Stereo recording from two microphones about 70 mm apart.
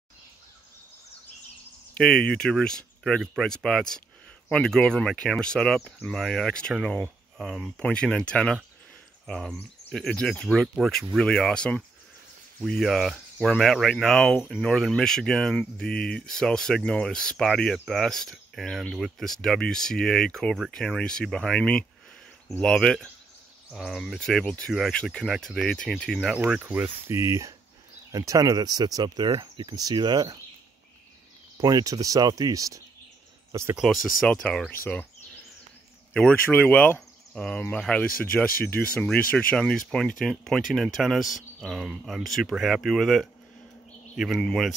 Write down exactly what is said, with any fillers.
Hey YouTubers, Greg with Bright Spots. Wanted to go over my camera setup and my external um, pointing antenna. Um, it it re works really awesome. We uh, where I'm at right now in northern Michigan, the cell signal is spotty at best, and with this W C A covert camera you see behind me, love it. Um, it's able to actually connect to the A T and T network with the antenna that sits up there. You can see that. Pointed to the southeast. That's the closest cell tower. So it works really well. Um, I highly suggest you do some research on these pointing, pointing antennas. Um, I'm super happy with it. Even when it's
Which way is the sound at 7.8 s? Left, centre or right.
Centre.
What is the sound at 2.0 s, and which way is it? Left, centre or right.
Speech, centre.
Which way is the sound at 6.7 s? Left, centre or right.
Centre.